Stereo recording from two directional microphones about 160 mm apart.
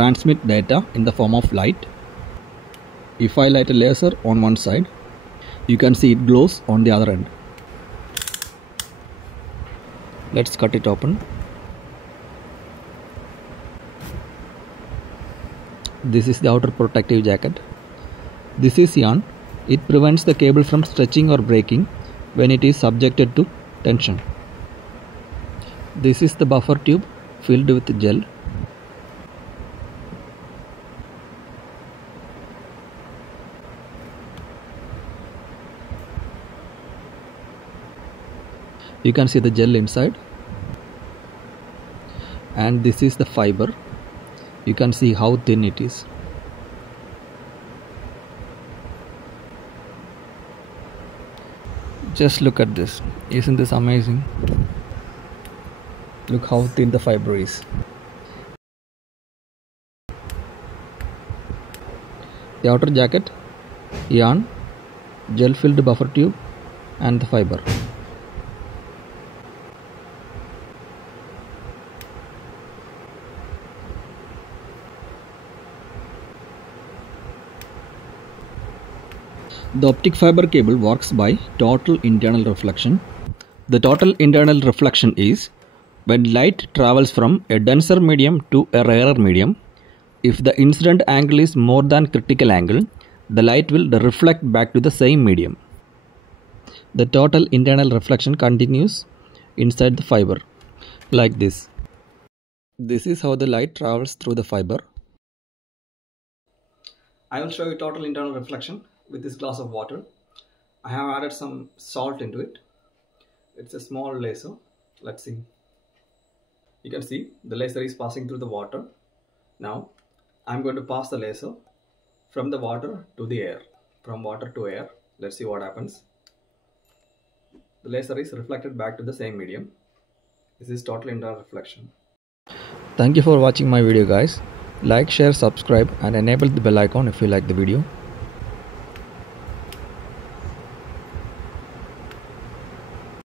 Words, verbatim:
transmit data in the form of light. If I light a laser on one side, you can see it glows on the other end. Let's cut it open. This is the outer protective jacket. This is yarn. It prevents the cable from stretching or breaking when it is subjected to tension. This is the buffer tube filled with gel. You can see the gel inside. And this is the fiber. You can see how thin it is. Just look at this. Isn't this amazing? Look how thin the fiber is. The outer jacket, yarn, gel filled buffer tube and the fiber. The optic fiber cable works by total internal reflection. The total internal reflection is when light travels from a denser medium to a rarer medium. If the incident angle is more than critical angle, the light will reflect back to the same medium. The total internal reflection continues inside the fiber, like this. This is how the light travels through the fiber. I will show you total internal reflection with this glass of water. I have added some salt into it. It's a small laser. Let's see. You can see the laser is passing through the water. Now I'm going to pass the laser from the water to the air. From water to air. Let's see what happens. The laser is reflected back to the same medium. This is total internal reflection. Thank you for watching my video, guys. Like, share, subscribe and enable the bell icon if you like the video.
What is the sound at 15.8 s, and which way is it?
Speech, 35° right (ahead or behind).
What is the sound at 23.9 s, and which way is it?
Speech, 35° right (ahead or behind).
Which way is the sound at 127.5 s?
Centre (ahead or behind).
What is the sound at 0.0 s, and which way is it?
Speech, 35° right (ahead or behind).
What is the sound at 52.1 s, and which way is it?
Speech, 50° right (ahead or behind).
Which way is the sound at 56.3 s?
35° right (ahead or behind).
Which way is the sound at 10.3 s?
35° right (ahead or behind).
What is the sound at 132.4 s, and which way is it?
Speech, 25° right (ahead or behind).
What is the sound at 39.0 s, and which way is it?
Speech, 30° right (ahead or behind).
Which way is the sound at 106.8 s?
5° left (ahead or behind).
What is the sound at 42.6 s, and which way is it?
Speech, 35° right (ahead or behind).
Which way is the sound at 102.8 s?
35° right (ahead or behind).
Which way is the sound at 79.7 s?
35° right (ahead or behind).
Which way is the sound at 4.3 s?
20° right (ahead or behind).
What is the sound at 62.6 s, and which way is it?
Speech, 30° right (ahead or behind).